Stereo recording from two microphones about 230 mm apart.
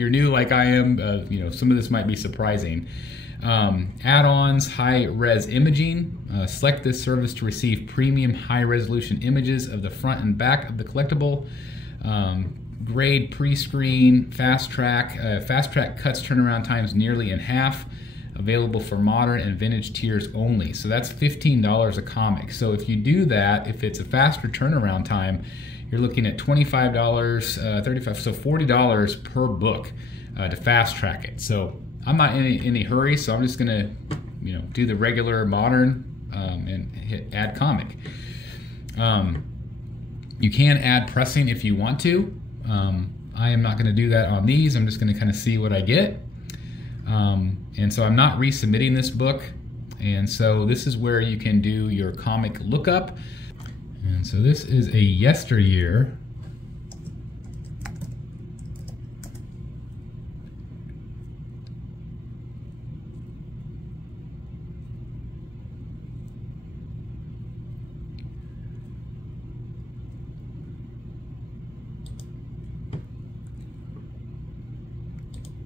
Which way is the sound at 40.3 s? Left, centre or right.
Left.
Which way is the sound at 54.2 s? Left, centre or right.
Left.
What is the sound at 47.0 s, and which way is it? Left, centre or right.
Speech, left.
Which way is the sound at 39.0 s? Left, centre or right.
Left.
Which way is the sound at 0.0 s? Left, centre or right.
Left.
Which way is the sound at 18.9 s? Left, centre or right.
Left.